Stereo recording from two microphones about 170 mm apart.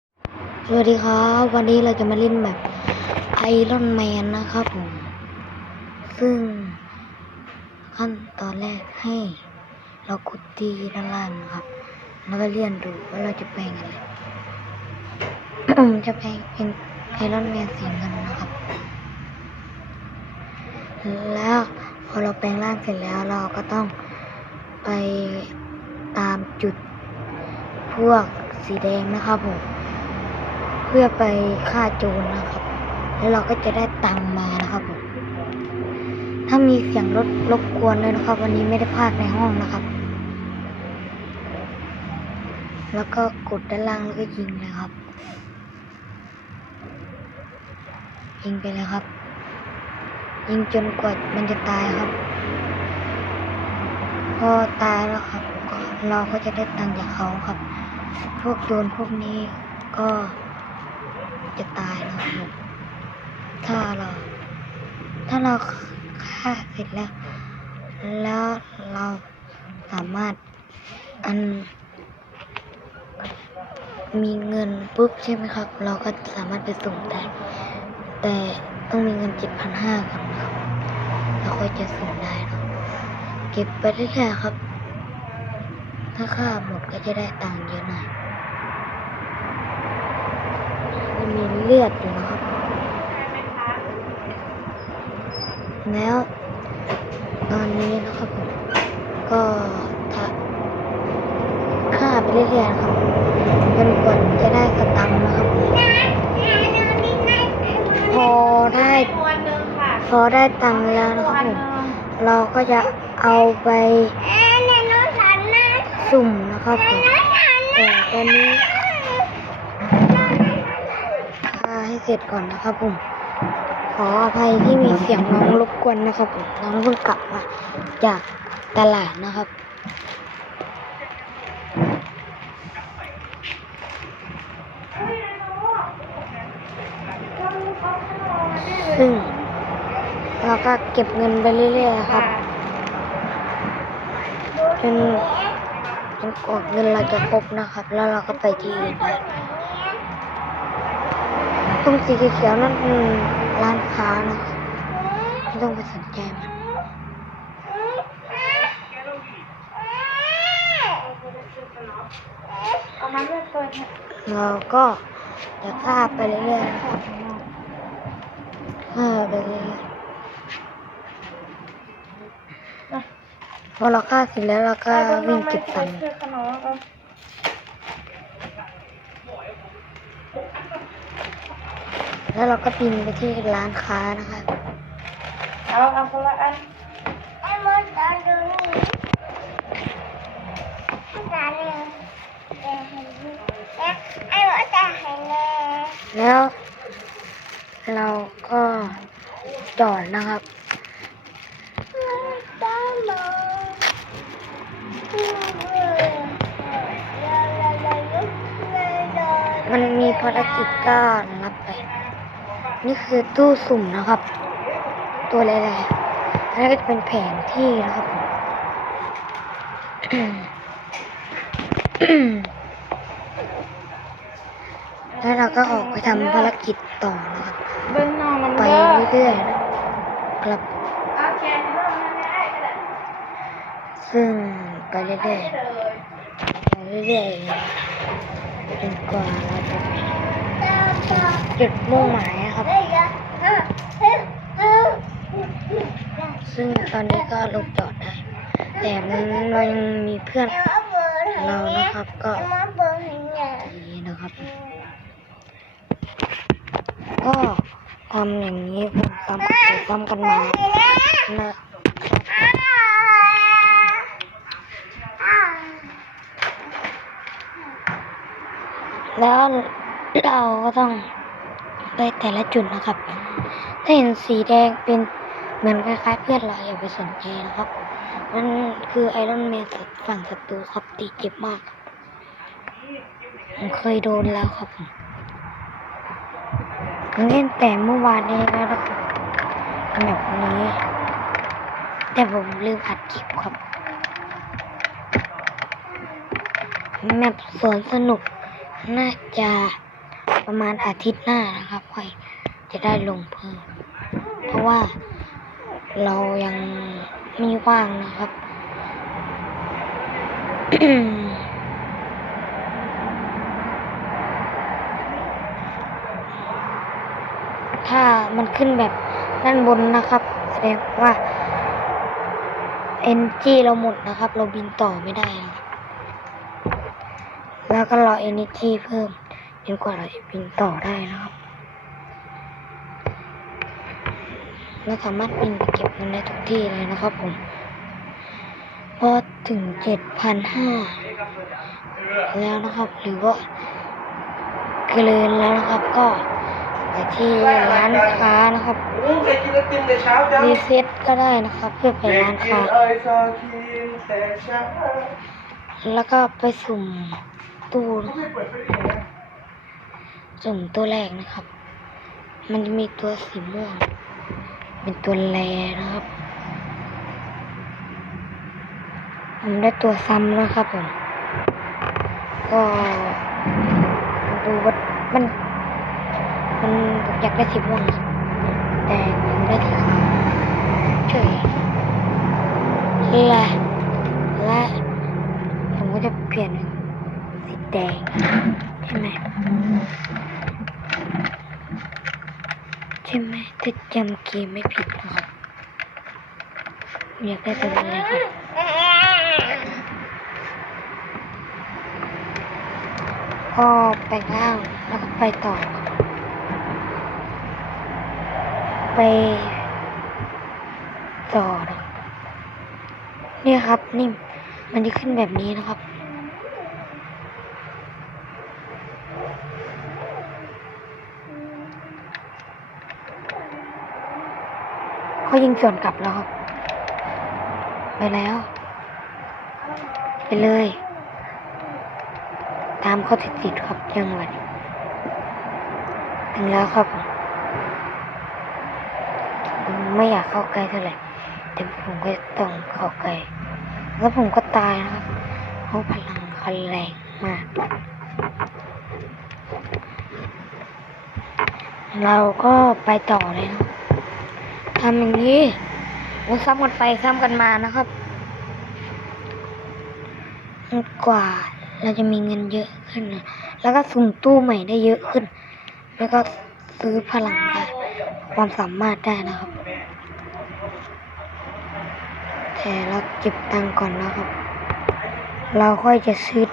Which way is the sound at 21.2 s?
Centre (ahead or behind).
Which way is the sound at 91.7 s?
10° left (ahead or behind).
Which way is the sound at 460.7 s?
15° left (ahead or behind).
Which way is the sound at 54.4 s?
Centre (ahead or behind).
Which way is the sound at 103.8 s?
Centre (ahead or behind).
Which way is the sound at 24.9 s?
5° left (ahead or behind).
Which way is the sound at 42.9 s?
5° left (ahead or behind).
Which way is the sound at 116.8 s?
55° left (ahead or behind).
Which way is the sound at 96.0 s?
Centre (ahead or behind).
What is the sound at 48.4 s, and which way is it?
Speech, centre (ahead or behind).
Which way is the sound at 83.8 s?
5° left (ahead or behind).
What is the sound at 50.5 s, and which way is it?
Speech, centre (ahead or behind).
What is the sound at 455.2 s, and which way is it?
A woman's voice, centre (ahead or behind).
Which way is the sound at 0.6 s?
20° left (ahead or behind).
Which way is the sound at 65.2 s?
Centre (ahead or behind).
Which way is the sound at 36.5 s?
5° left (ahead or behind).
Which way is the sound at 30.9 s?
Centre (ahead or behind).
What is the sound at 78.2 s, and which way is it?
Speech, 10° left (ahead or behind).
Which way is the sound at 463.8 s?
20° left (ahead or behind).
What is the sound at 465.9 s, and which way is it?
A woman's voice, 15° left (ahead or behind).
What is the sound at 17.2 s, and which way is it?
Speech, 5° left (ahead or behind).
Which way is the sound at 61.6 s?
Centre (ahead or behind).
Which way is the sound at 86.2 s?
10° left (ahead or behind).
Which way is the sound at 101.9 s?
5° left (ahead or behind).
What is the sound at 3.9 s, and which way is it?
Speech, 20° left (ahead or behind).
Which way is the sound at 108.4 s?
30° left (ahead or behind).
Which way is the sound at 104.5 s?
5° left (ahead or behind).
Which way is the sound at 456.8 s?
40° left (ahead or behind).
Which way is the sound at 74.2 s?
5° left (ahead or behind).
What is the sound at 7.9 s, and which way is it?
Speech, 15° left (ahead or behind).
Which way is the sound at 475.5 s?
15° left (ahead or behind).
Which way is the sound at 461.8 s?
Centre (ahead or behind).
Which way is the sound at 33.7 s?
30° left (ahead or behind).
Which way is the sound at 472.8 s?
20° left (ahead or behind).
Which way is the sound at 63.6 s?
5° right (ahead or behind).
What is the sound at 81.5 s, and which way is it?
Speech, centre (ahead or behind).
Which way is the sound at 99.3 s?
5° left (ahead or behind).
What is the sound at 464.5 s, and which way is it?
A woman's voice, 5° right (ahead or behind).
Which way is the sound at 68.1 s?
Centre (ahead or behind).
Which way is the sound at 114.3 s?
35° left (ahead or behind).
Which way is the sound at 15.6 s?
10° right (ahead or behind).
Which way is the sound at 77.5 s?
5° left (ahead or behind).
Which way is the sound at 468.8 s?
Centre (ahead or behind).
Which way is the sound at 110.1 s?
10° left (ahead or behind).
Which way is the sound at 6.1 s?
5° left (ahead or behind).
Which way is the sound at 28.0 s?
Centre (ahead or behind).